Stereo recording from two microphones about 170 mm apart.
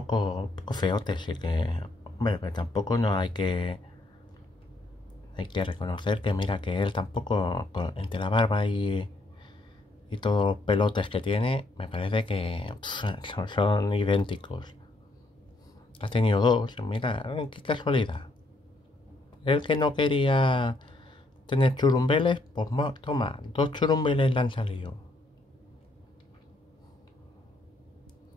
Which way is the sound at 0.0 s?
25° left (ahead or behind).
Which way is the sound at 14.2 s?
30° left (ahead or behind).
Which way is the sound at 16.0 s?
30° left (ahead or behind).